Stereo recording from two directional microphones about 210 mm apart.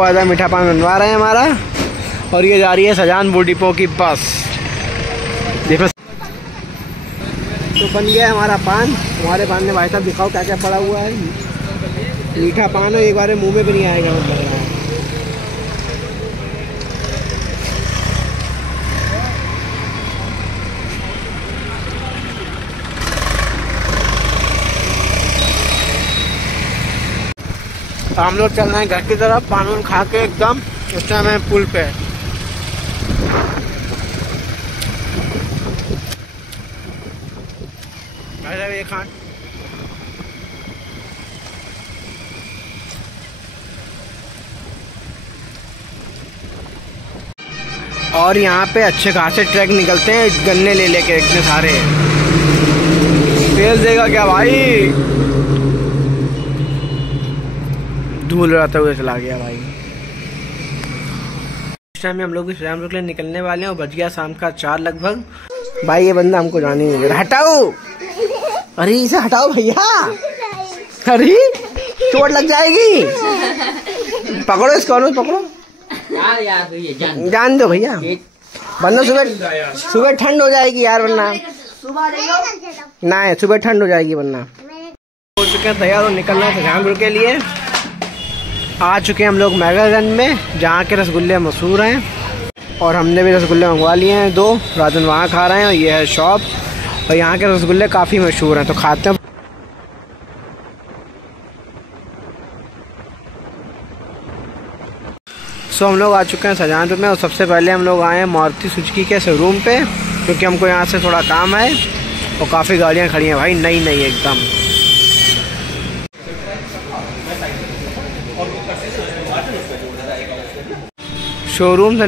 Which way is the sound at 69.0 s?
15° right (ahead or behind).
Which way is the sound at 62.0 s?
5° right (ahead or behind).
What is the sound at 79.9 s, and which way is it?
Speech, 30° right (ahead or behind).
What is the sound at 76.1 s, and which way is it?
Speech, 25° right (ahead or behind).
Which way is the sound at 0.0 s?
5° left (ahead or behind).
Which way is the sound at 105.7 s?
5° left (ahead or behind).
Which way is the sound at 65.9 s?
15° left (ahead or behind).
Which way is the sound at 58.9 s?
10° right (ahead or behind).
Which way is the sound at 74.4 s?
Centre (ahead or behind).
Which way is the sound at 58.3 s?
Centre (ahead or behind).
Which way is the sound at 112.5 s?
5° left (ahead or behind).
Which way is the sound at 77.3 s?
Centre (ahead or behind).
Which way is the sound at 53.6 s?
Centre (ahead or behind).